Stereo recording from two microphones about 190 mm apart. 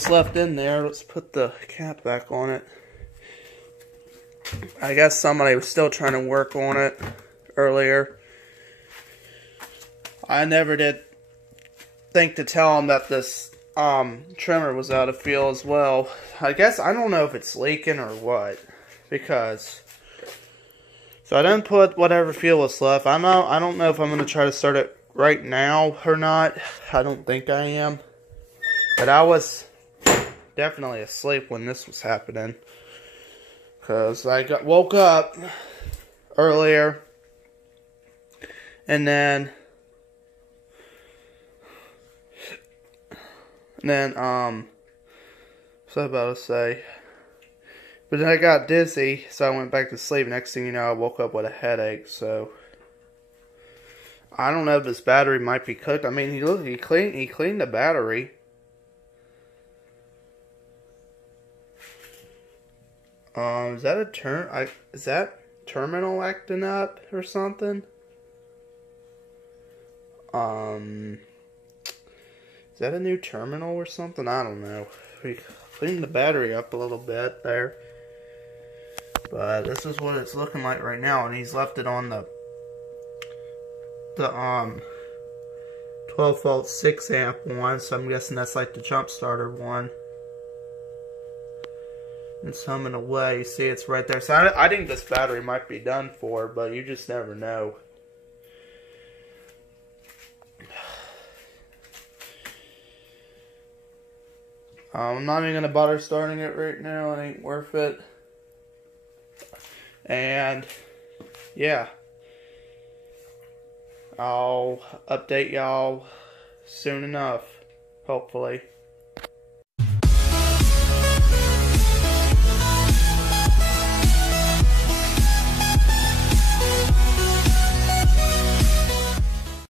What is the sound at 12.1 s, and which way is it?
Speech, 20° right (ahead or behind).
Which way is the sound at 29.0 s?
15° right (ahead or behind).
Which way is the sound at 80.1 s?
15° right (ahead or behind).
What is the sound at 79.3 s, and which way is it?
Speech, centre (ahead or behind).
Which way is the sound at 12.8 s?
Centre (ahead or behind).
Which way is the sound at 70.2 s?
15° right (ahead or behind).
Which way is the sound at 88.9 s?
10° right (ahead or behind).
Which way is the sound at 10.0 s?
25° right (ahead or behind).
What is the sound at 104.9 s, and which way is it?
Speech, 5° right (ahead or behind).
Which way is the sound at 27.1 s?
30° right (ahead or behind).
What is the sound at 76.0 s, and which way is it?
Speech, 30° right (ahead or behind).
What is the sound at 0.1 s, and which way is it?
Speech, 40° right (ahead or behind).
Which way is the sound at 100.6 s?
15° right (ahead or behind).